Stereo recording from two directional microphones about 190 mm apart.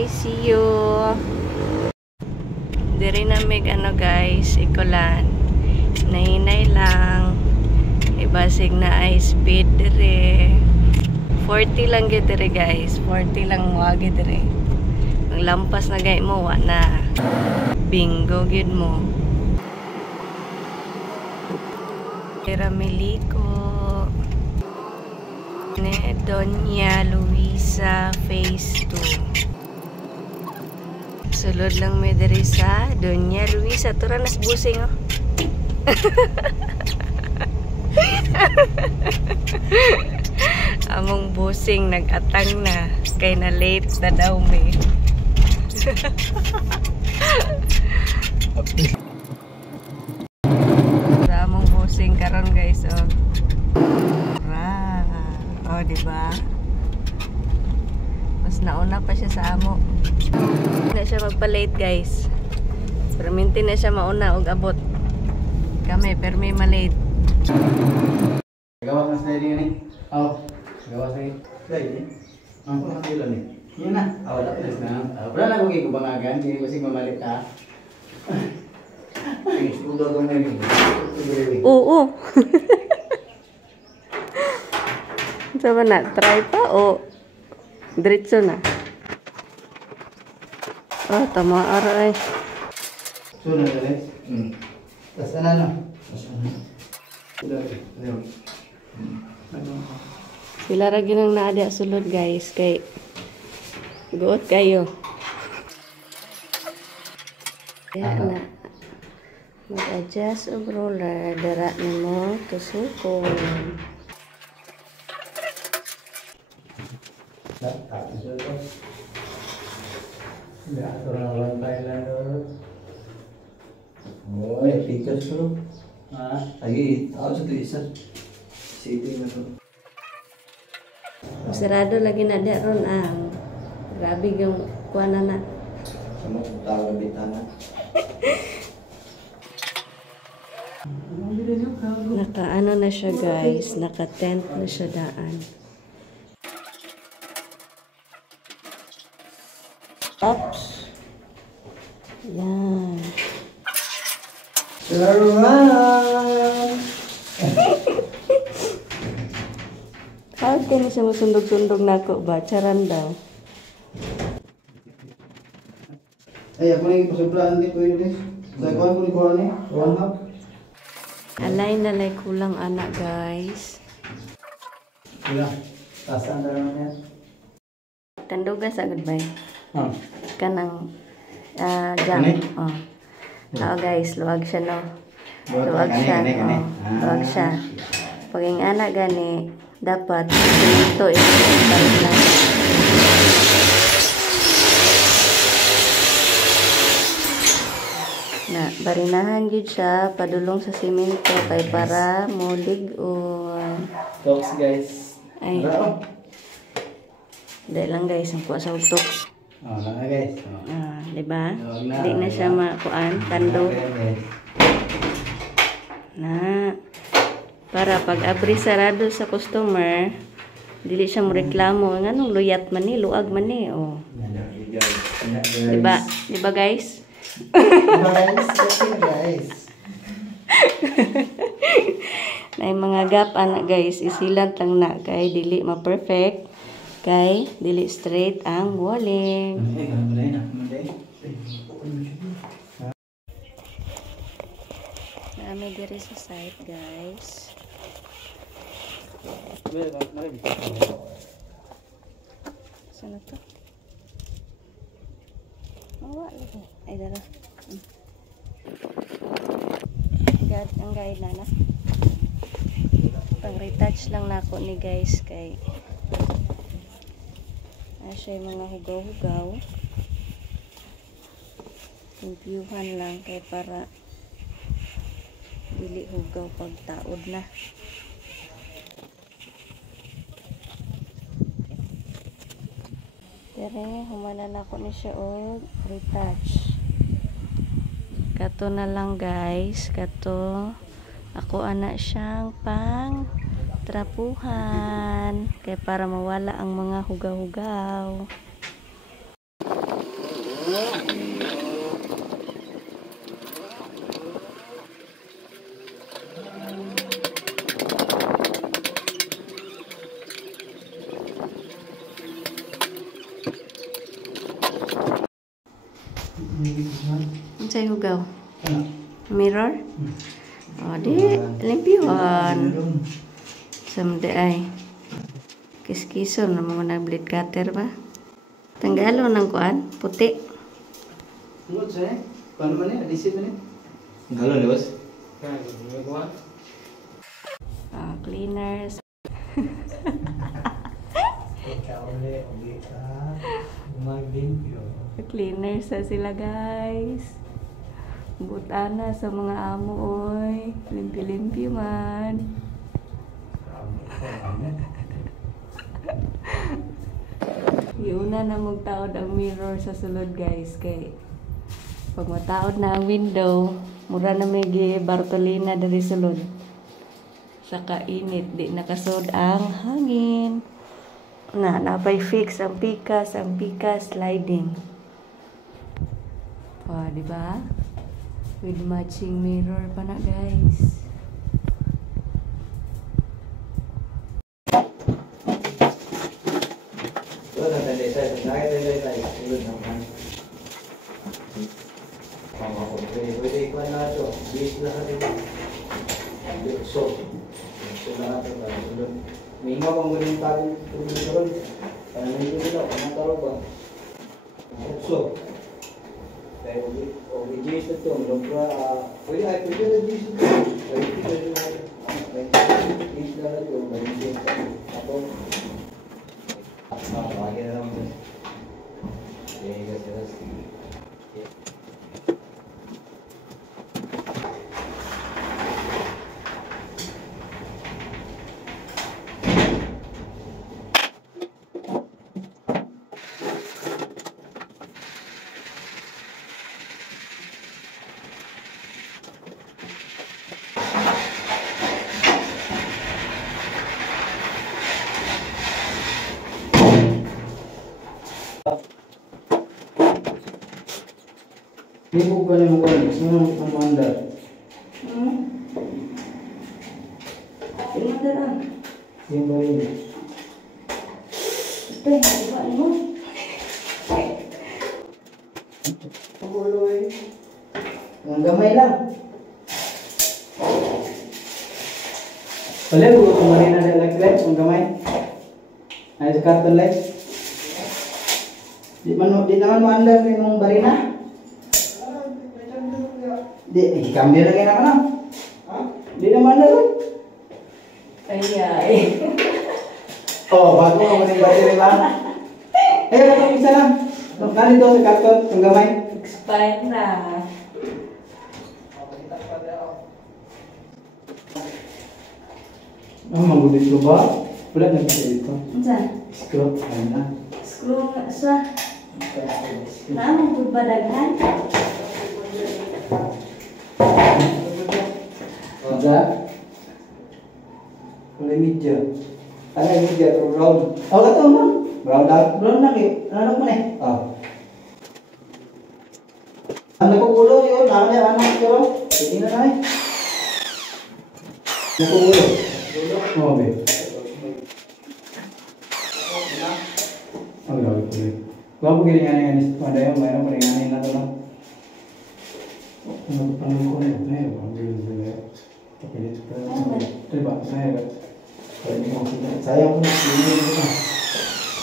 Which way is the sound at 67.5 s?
Centre (ahead or behind).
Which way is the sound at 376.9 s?
10° right (ahead or behind).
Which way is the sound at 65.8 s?
10° left (ahead or behind).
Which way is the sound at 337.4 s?
Centre (ahead or behind).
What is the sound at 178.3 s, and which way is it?
Speech, 10° left (ahead or behind).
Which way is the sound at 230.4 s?
10° left (ahead or behind).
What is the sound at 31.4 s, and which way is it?
Speech, 10° left (ahead or behind).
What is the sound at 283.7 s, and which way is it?
Speech, 30° left (ahead or behind).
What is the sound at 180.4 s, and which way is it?
Speech, 15° left (ahead or behind).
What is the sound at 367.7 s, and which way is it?
Speech, 25° right (ahead or behind).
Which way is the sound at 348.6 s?
10° right (ahead or behind).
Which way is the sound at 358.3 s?
20° right (ahead or behind).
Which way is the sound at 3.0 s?
5° left (ahead or behind).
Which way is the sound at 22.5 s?
Centre (ahead or behind).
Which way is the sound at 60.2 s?
Centre (ahead or behind).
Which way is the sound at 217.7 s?
5° left (ahead or behind).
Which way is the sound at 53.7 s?
Centre (ahead or behind).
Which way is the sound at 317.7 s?
10° left (ahead or behind).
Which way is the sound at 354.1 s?
10° right (ahead or behind).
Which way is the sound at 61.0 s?
5° left (ahead or behind).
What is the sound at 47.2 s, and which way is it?
Vehicle, 5° left (ahead or behind).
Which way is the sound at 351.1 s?
5° right (ahead or behind).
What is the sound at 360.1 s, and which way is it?
Speech, 20° right (ahead or behind).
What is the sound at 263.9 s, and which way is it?
Speech, 5° left (ahead or behind).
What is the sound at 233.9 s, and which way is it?
Speech, 10° left (ahead or behind).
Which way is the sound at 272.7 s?
20° left (ahead or behind).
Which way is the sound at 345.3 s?
Centre (ahead or behind).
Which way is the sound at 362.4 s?
20° right (ahead or behind).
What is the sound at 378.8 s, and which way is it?
A woman's voice, 15° right (ahead or behind).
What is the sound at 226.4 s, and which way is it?
Speech, centre (ahead or behind).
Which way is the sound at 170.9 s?
Centre (ahead or behind).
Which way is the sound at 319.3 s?
10° left (ahead or behind).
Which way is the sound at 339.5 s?
5° right (ahead or behind).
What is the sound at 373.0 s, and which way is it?
A woman's voice, 10° right (ahead or behind).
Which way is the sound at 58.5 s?
15° left (ahead or behind).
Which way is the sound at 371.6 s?
5° right (ahead or behind).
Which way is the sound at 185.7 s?
15° left (ahead or behind).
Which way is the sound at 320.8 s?
Centre (ahead or behind).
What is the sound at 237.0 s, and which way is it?
Speech, 30° left (ahead or behind).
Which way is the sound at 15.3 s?
5° left (ahead or behind).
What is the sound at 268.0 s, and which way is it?
Speech, 25° left (ahead or behind).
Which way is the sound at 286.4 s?
35° left (ahead or behind).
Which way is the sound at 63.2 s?
5° left (ahead or behind).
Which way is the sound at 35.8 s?
15° left (ahead or behind).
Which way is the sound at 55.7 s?
10° left (ahead or behind).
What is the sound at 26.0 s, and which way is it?
Speech, 5° left (ahead or behind).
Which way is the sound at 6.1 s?
5° left (ahead or behind).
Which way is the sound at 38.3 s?
5° left (ahead or behind).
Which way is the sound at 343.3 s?
5° right (ahead or behind).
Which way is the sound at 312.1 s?
5° left (ahead or behind).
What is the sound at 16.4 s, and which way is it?
Speech, 5° left (ahead or behind).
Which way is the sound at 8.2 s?
5° left (ahead or behind).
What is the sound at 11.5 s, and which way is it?
Speech, 5° left (ahead or behind).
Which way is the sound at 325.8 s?
5° left (ahead or behind).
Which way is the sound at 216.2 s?
10° left (ahead or behind).